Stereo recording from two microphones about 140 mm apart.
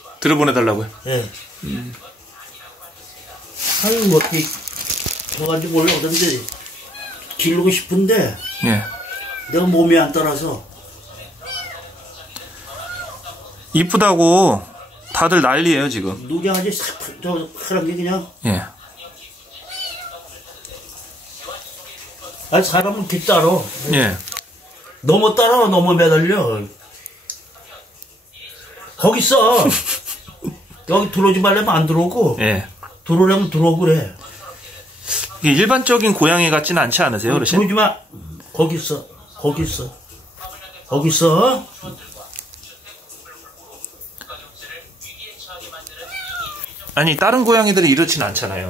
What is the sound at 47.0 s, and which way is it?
Speech, 20° right (ahead or behind).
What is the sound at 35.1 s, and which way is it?
Speech, 5° right (ahead or behind).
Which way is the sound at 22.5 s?
45° left (ahead or behind).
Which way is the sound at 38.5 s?
10° left (ahead or behind).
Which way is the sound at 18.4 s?
10° right (ahead or behind).